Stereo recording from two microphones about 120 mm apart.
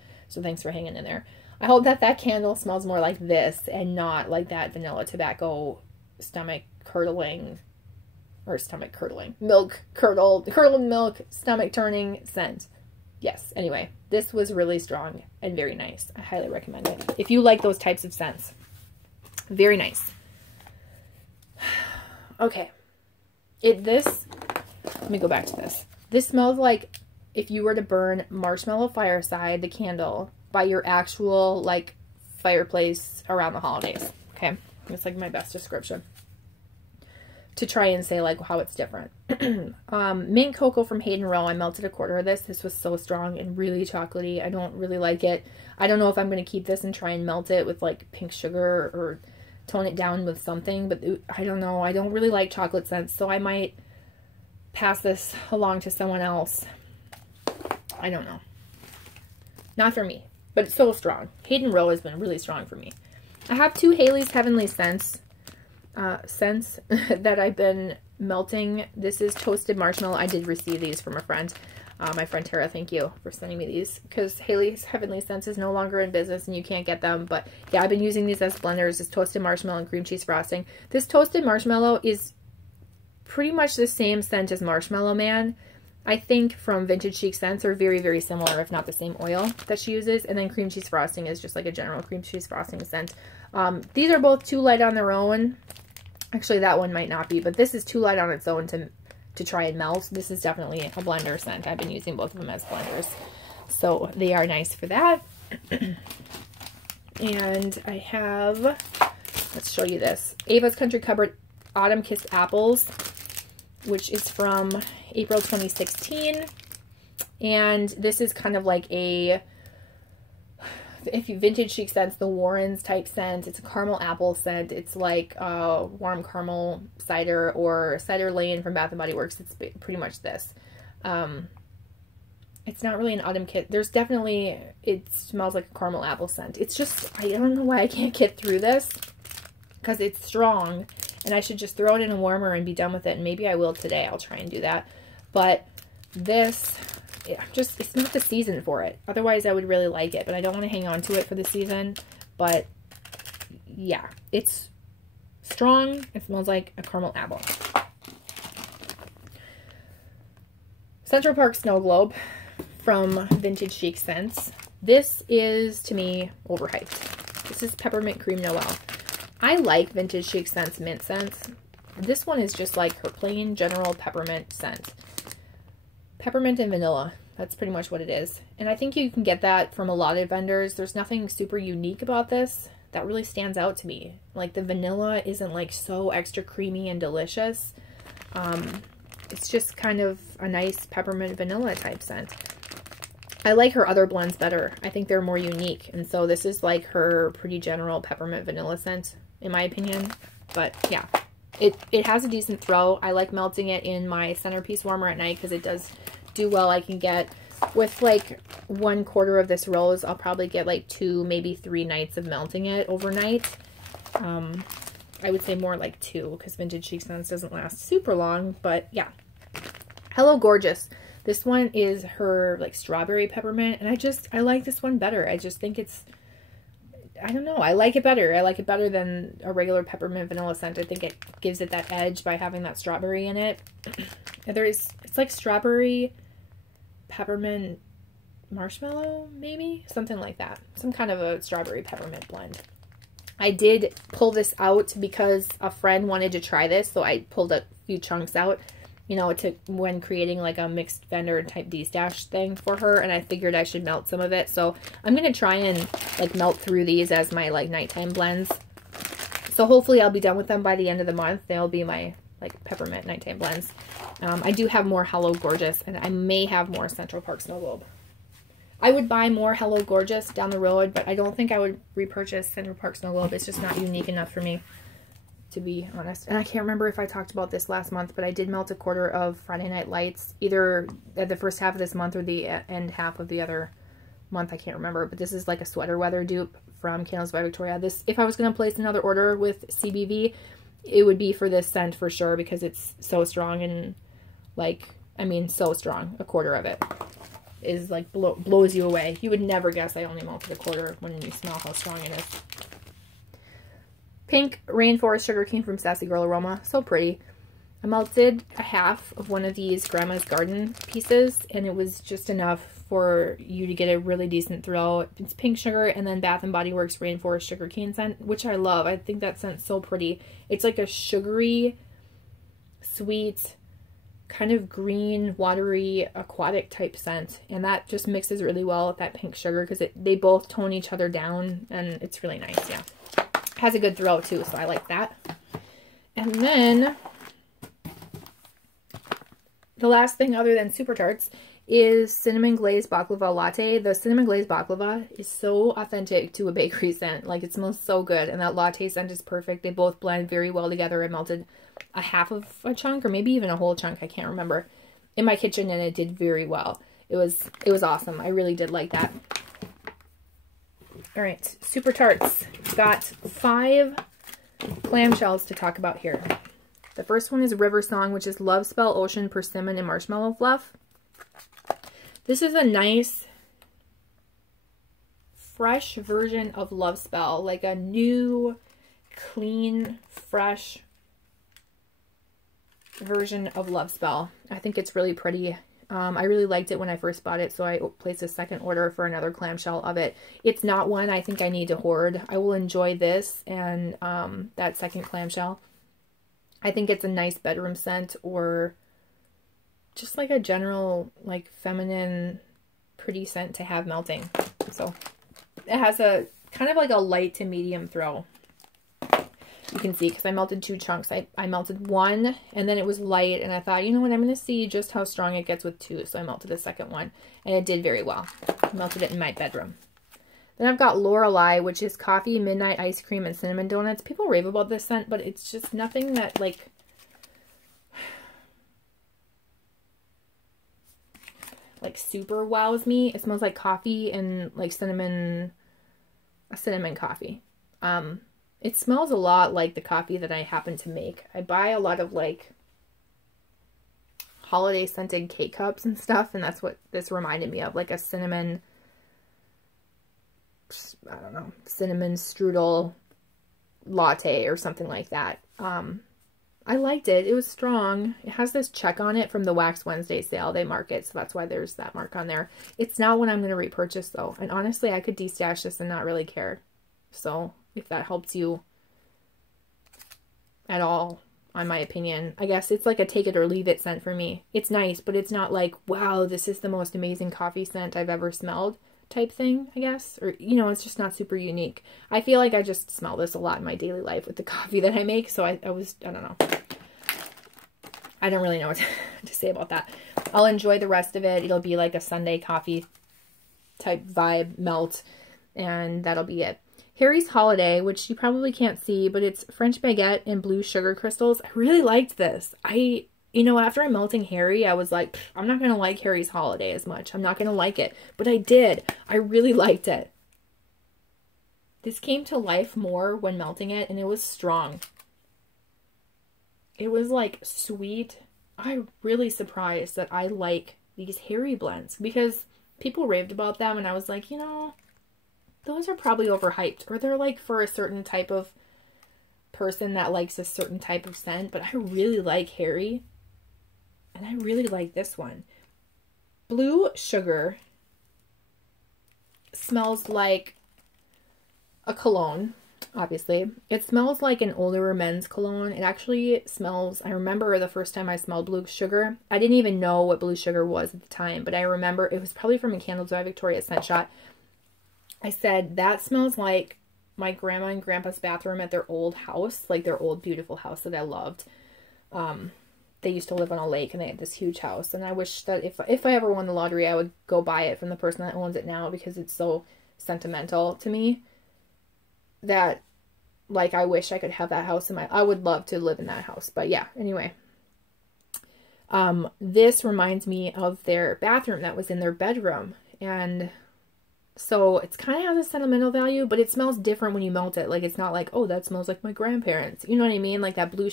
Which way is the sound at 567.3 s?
35° left (ahead or behind).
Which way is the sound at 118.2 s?
35° left (ahead or behind).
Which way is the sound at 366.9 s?
30° left (ahead or behind).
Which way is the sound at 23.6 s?
45° left (ahead or behind).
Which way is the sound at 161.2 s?
60° left (ahead or behind).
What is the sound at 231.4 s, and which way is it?
Speech, 50° left (ahead or behind).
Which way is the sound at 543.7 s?
35° left (ahead or behind).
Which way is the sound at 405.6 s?
55° left (ahead or behind).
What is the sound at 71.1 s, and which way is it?
Speech, 40° left (ahead or behind).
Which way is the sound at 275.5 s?
35° left (ahead or behind).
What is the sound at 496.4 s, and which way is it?
Speech, 35° left (ahead or behind).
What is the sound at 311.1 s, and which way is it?
Speech, 45° left (ahead or behind).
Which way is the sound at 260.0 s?
50° left (ahead or behind).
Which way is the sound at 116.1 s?
70° left (ahead or behind).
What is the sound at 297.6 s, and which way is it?
Speech, 90° left.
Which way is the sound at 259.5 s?
45° left (ahead or behind).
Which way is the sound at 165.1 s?
35° left (ahead or behind).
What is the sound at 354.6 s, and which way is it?
Speech, 45° left (ahead or behind).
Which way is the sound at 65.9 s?
35° left (ahead or behind).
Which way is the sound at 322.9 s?
55° left (ahead or behind).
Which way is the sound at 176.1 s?
45° left (ahead or behind).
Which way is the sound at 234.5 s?
65° left (ahead or behind).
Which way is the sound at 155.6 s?
90° left.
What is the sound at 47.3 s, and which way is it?
Speech, 40° left (ahead or behind).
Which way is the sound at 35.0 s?
55° left (ahead or behind).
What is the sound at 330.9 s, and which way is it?
A woman's voice, 45° left (ahead or behind).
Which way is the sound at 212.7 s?
45° left (ahead or behind).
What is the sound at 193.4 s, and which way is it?
Speech, 40° left (ahead or behind).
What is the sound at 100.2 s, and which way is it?
Speech, 40° left (ahead or behind).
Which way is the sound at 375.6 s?
55° left (ahead or behind).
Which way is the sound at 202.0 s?
45° left (ahead or behind).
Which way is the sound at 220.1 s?
30° left (ahead or behind).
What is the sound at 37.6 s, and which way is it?
Speech, 40° left (ahead or behind).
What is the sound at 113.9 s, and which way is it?
Speech, 45° left (ahead or behind).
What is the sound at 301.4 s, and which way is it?
Speech, 75° left (ahead or behind).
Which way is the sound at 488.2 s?
50° left (ahead or behind).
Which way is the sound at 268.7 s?
50° left (ahead or behind).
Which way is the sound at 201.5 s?
60° left (ahead or behind).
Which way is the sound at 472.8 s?
40° left (ahead or behind).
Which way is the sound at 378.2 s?
60° left (ahead or behind).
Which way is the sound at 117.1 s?
40° left (ahead or behind).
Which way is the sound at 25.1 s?
45° left (ahead or behind).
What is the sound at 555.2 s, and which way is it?
Speech, 55° left (ahead or behind).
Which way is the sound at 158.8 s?
25° left (ahead or behind).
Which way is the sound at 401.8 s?
35° left (ahead or behind).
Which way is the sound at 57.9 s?
75° left (ahead or behind).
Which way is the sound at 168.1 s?
30° left (ahead or behind).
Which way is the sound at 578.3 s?
45° left (ahead or behind).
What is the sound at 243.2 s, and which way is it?
Speech, 45° left (ahead or behind).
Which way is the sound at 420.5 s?
30° left (ahead or behind).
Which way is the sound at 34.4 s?
55° left (ahead or behind).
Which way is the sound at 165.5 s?
35° left (ahead or behind).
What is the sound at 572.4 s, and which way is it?
Speech, 35° left (ahead or behind).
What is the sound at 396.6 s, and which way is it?
Speech, 40° left (ahead or behind).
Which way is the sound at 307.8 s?
35° left (ahead or behind).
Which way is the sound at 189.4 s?
30° left (ahead or behind).